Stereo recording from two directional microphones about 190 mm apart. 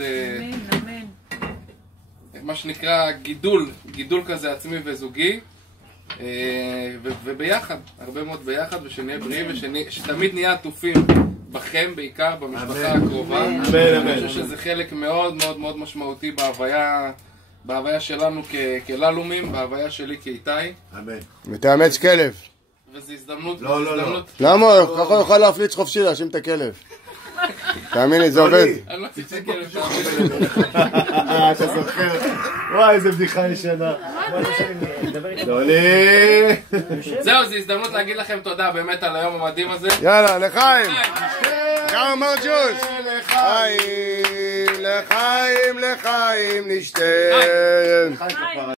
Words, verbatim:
אמן, אמן. מה שנקרא גידול, גידול כזה עצמי וזוגי, וביחד, הרבה מאוד ביחד, ושנהיה בריאים, ושתמיד נהיה עטופים בכם, בעיקר במשפחה הקרובה. אני חושב שזה חלק מאוד מאוד מאוד משמעותי בהוויה, בהוויה שלנו כללומים, בהוויה שלי כאיתי. אמן. ותאמץ כלב. וזו הזדמנות. לא, לא, לא. למה? ככה יוכל להפליץ חופשי להאשים את הכלב. תאמין לי, זה עובד. אני לא צריך את הכלב. אה, אתה זוכר. וואי, איזה בדיחה ישנה. דולי. זהו, זו הזדמנות להגיד לכם תודה באמת על היום המדהים הזה. יאללה, לחיים. גם אמר ג'וש. לחיים, לחיים, לחיים, נשתה.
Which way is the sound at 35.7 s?
20° right (ahead or behind).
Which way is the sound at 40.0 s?
15° left (ahead or behind).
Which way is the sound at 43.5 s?
10° left (ahead or behind).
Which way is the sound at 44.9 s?
10° left (ahead or behind).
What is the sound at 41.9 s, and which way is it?
Speech, centre (ahead or behind).